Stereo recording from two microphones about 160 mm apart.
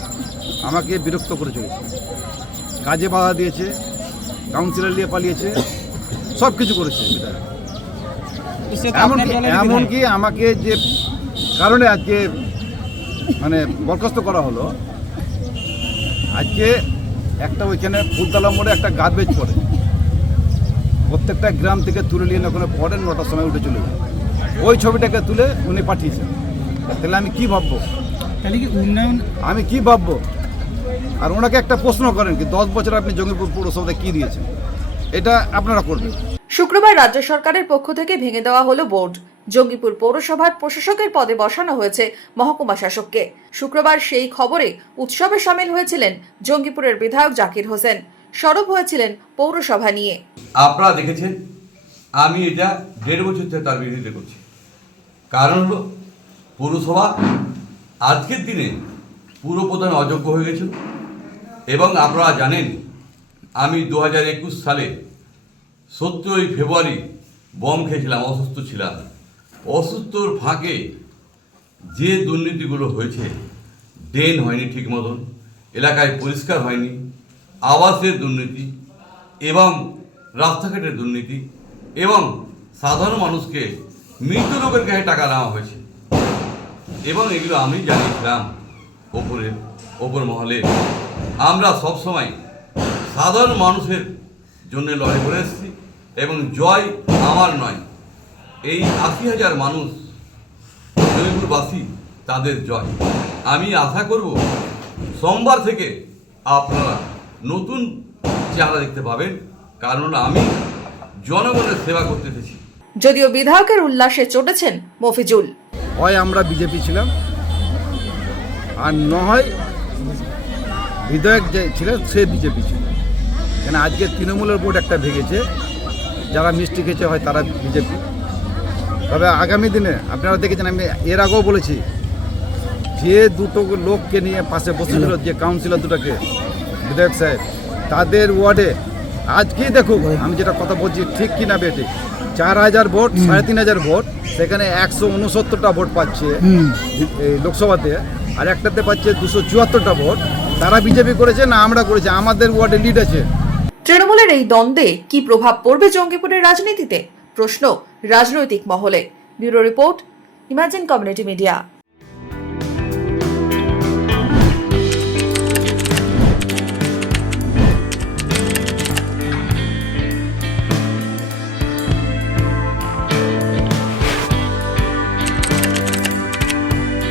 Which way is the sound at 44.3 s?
20° right (ahead or behind).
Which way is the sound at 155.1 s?
20° right (ahead or behind).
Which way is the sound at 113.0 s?
15° right (ahead or behind).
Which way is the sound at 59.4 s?
20° right (ahead or behind).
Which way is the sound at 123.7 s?
10° left (ahead or behind).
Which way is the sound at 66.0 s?
30° right (ahead or behind).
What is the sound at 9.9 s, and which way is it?
A man's voice, 10° left (ahead or behind).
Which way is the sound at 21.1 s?
5° left (ahead or behind).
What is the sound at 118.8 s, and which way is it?
A man's voice, 10° left (ahead or behind).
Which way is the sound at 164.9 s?
Centre (ahead or behind).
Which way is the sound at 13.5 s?
10° left (ahead or behind).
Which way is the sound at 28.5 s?
90° left.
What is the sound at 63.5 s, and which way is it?
A woman's voice, 30° right (ahead or behind).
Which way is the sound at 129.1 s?
5° left (ahead or behind).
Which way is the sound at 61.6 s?
30° right (ahead or behind).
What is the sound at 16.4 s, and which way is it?
A man's voice, 5° left (ahead or behind).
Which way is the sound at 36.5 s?
15° right (ahead or behind).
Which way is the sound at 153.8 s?
20° right (ahead or behind).